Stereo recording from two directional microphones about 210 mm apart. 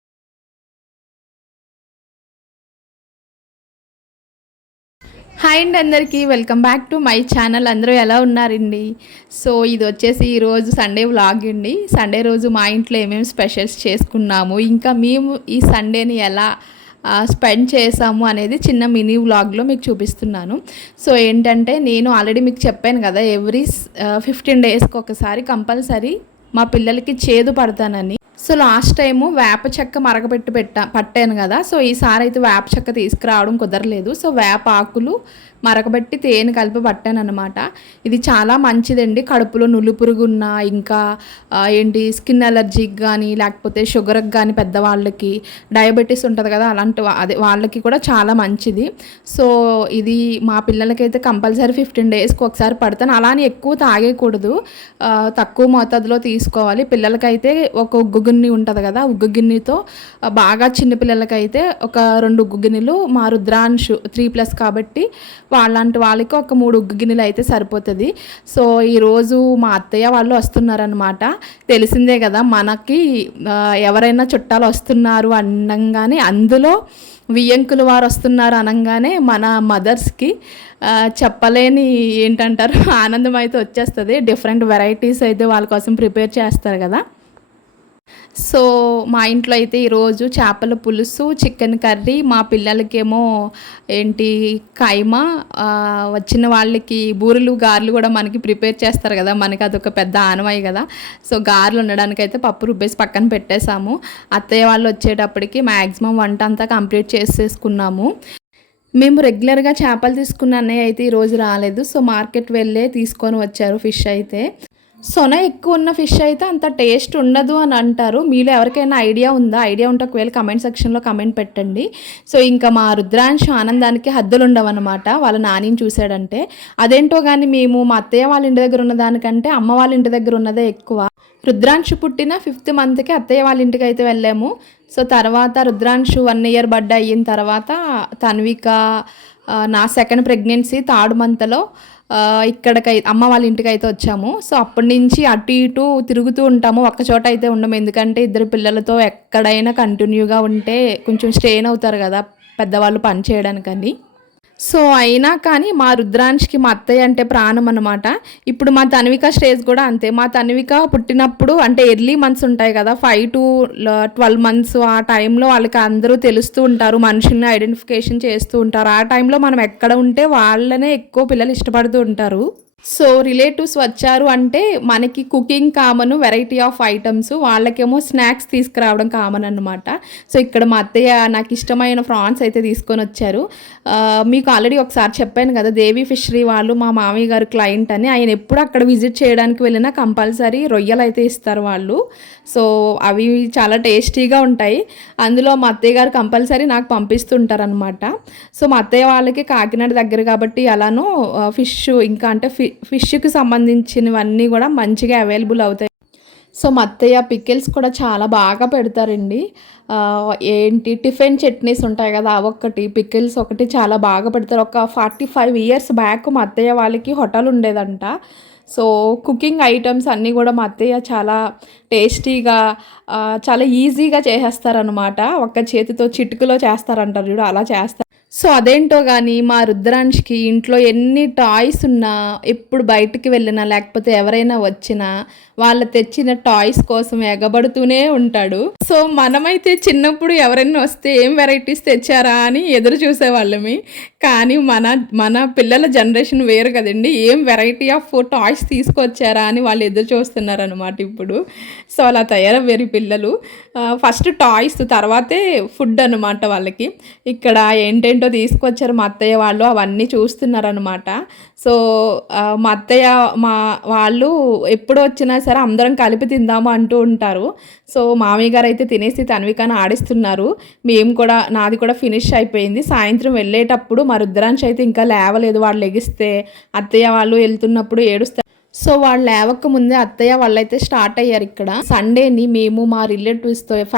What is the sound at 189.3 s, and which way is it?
A woman's voice, 40° left (ahead or behind).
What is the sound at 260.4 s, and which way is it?
A woman's voice, 30° left (ahead or behind).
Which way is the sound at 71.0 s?
45° left (ahead or behind).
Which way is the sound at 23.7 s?
40° left (ahead or behind).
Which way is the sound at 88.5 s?
45° left (ahead or behind).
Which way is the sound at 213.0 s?
30° left (ahead or behind).